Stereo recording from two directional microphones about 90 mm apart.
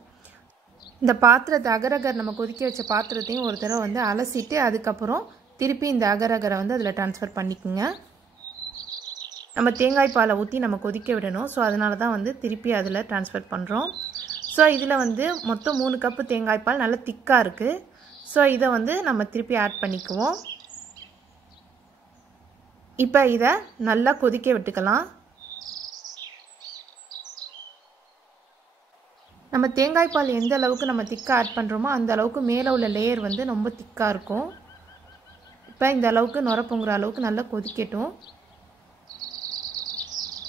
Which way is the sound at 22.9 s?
25° right (ahead or behind).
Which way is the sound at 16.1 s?
20° right (ahead or behind).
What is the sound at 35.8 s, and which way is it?
Speech, 30° right (ahead or behind).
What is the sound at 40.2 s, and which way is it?
Bird, centre (ahead or behind).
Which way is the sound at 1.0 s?
35° right (ahead or behind).